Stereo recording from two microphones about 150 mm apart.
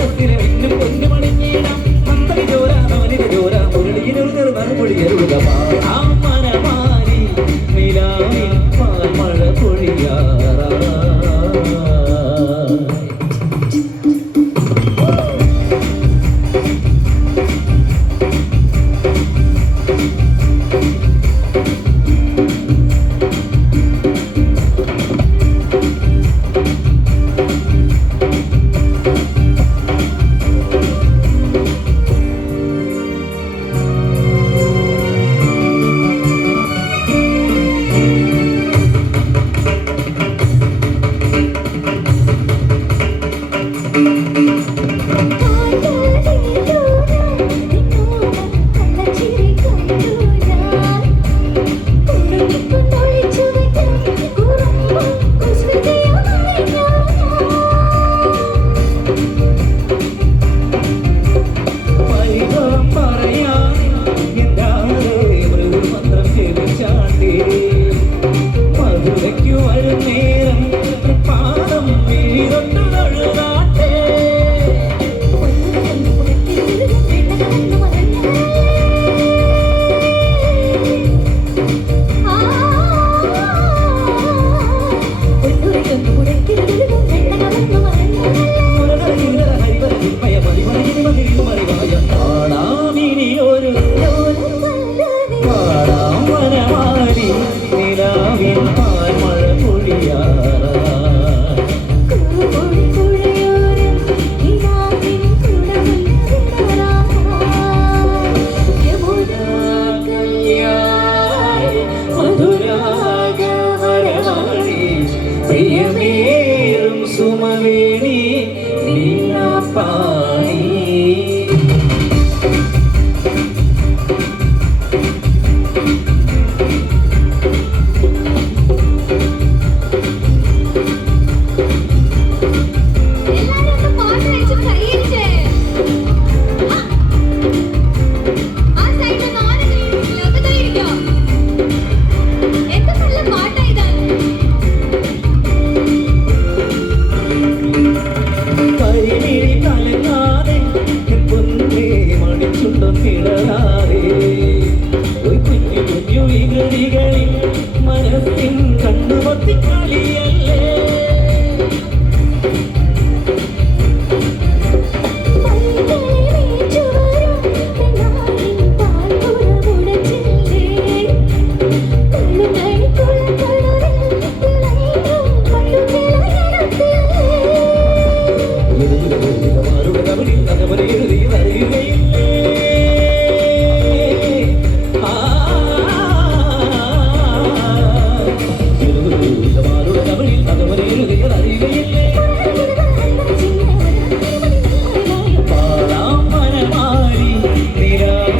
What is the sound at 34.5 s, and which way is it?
Music, 35° right (ahead or behind).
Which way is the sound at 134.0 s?
30° right (ahead or behind).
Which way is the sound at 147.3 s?
30° right (ahead or behind).